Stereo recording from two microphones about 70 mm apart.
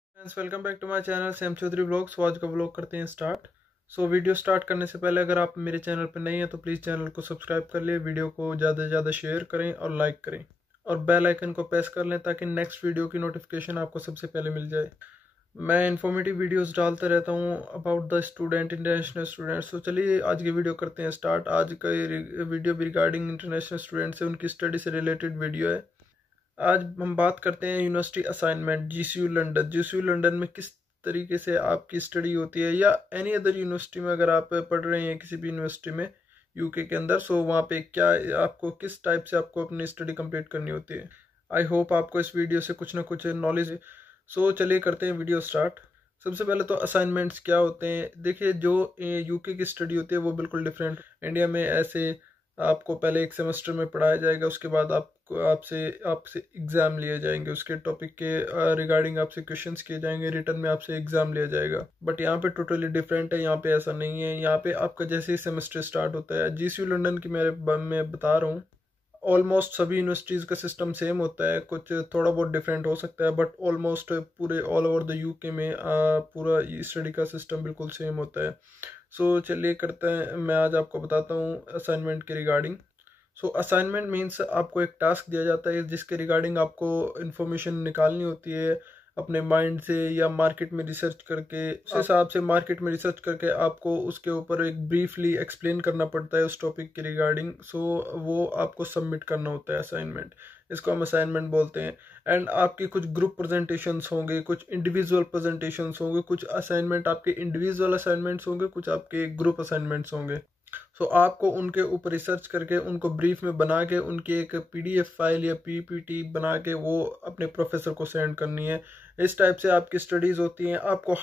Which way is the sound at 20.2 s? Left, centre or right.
Right.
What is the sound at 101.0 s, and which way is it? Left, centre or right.
Speech, right.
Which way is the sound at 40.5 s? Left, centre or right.
Right.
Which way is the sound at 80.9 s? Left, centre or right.
Right.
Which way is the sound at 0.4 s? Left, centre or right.
Right.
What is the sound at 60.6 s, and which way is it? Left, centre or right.
Speech, right.